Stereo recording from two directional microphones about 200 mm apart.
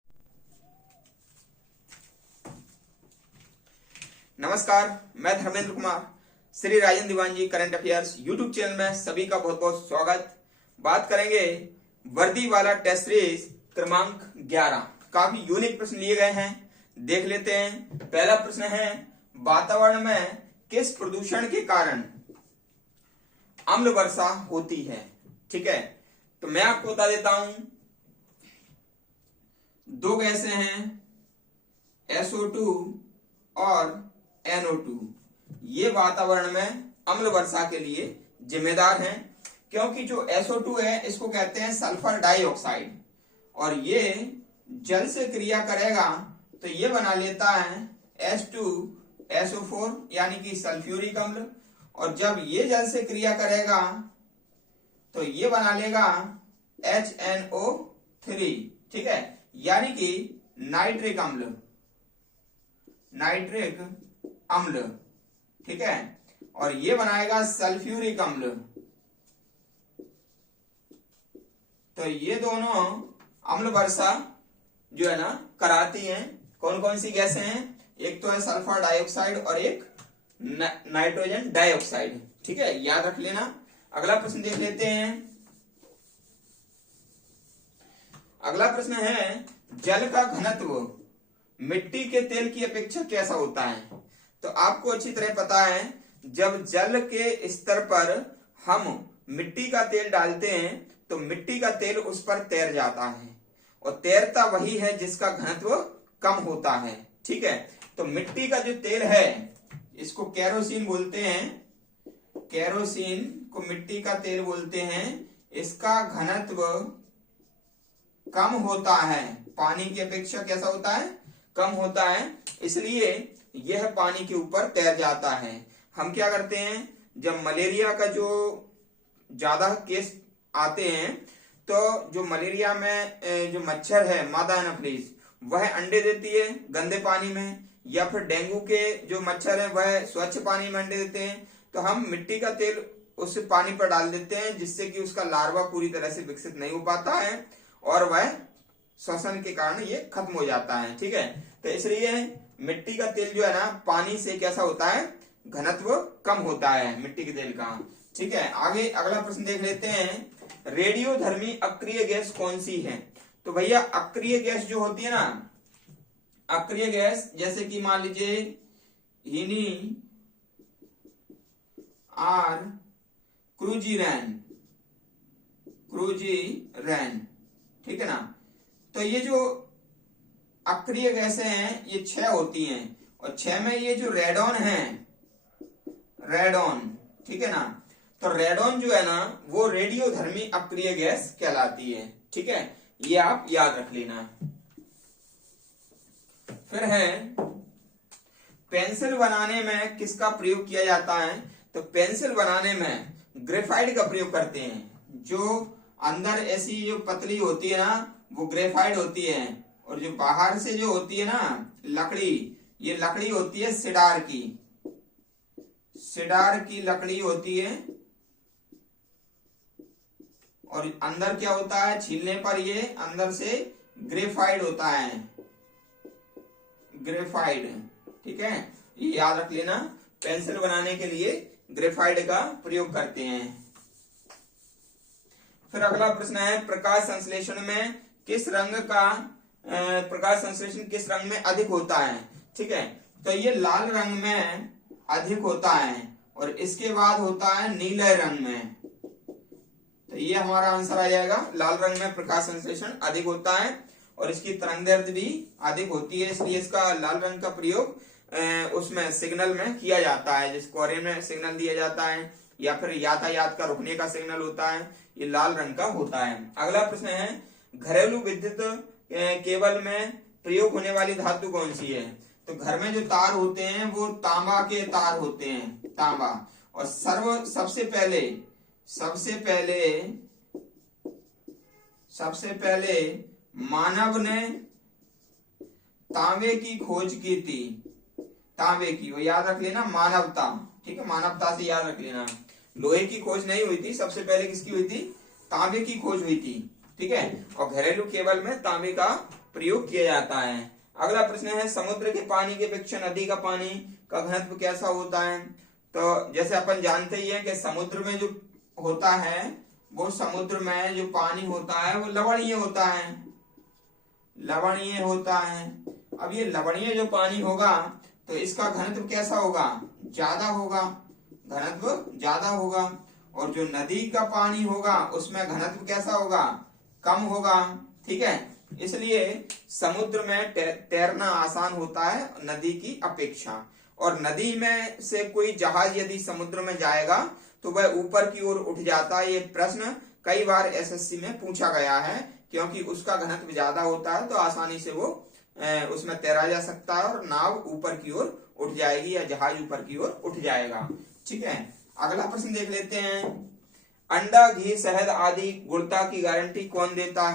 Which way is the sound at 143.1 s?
10° right (ahead or behind).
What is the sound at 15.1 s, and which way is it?
A man's voice, 15° right (ahead or behind).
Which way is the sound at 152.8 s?
15° right (ahead or behind).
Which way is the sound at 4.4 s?
5° right (ahead or behind).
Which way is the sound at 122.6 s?
20° right (ahead or behind).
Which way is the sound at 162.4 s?
Centre (ahead or behind).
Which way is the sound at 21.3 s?
5° right (ahead or behind).